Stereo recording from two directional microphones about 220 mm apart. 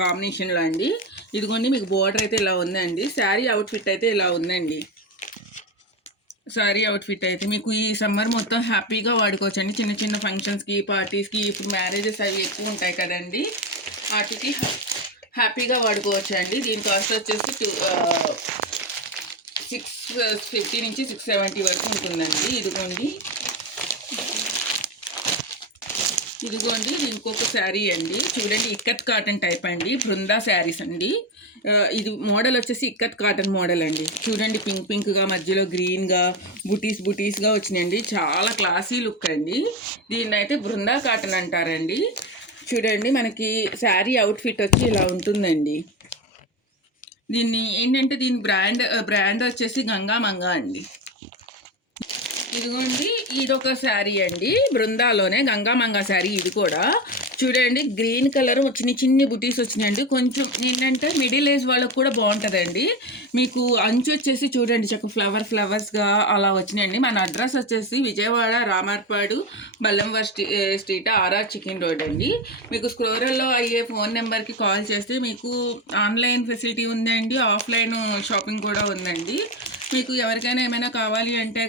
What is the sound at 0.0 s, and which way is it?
Speech, 50° left (ahead or behind).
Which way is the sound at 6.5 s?
50° left (ahead or behind).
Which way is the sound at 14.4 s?
45° left (ahead or behind).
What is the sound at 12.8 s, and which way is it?
Speech, 40° left (ahead or behind).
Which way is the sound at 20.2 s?
45° left (ahead or behind).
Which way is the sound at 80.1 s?
50° left (ahead or behind).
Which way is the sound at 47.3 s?
55° left (ahead or behind).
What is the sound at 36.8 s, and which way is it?
Speech, 35° left (ahead or behind).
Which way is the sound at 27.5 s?
50° left (ahead or behind).